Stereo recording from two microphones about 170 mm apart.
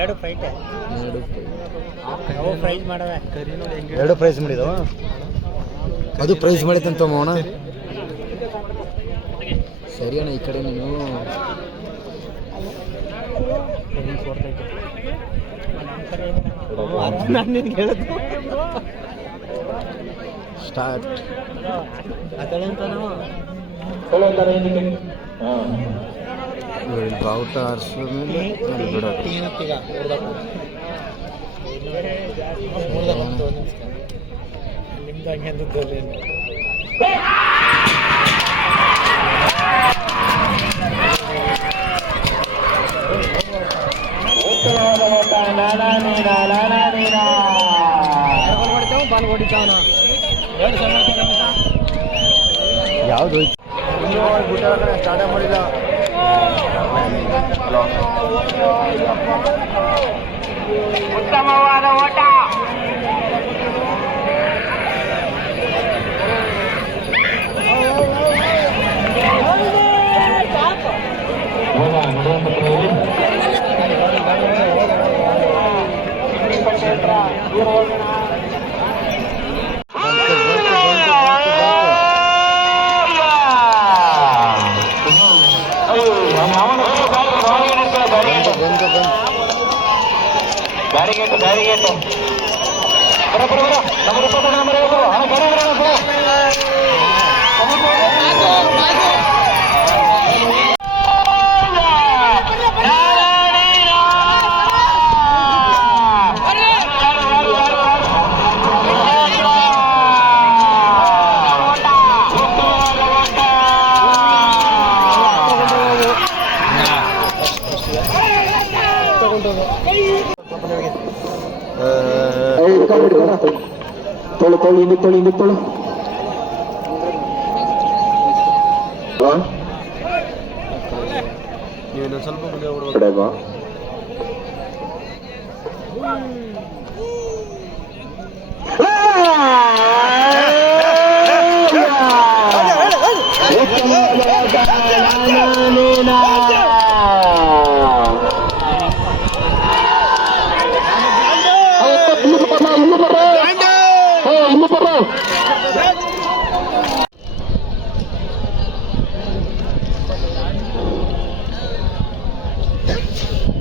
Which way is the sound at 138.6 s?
20° right (ahead or behind).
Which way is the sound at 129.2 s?
Centre (ahead or behind).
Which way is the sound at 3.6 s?
5° left (ahead or behind).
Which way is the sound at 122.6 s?
25° right (ahead or behind).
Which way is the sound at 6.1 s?
30° left (ahead or behind).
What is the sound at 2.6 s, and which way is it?
Speech, 25° right (ahead or behind).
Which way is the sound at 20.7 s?
30° left (ahead or behind).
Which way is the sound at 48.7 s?
50° right (ahead or behind).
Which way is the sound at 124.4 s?
25° right (ahead or behind).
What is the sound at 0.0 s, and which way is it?
Speech, 20° right (ahead or behind).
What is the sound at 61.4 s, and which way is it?
Speech, 10° right (ahead or behind).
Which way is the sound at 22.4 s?
5° right (ahead or behind).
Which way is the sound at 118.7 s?
35° left (ahead or behind).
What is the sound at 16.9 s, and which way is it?
Speech, 10° right (ahead or behind).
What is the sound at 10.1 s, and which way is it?
A man's voice, 35° left (ahead or behind).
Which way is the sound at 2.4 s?
10° right (ahead or behind).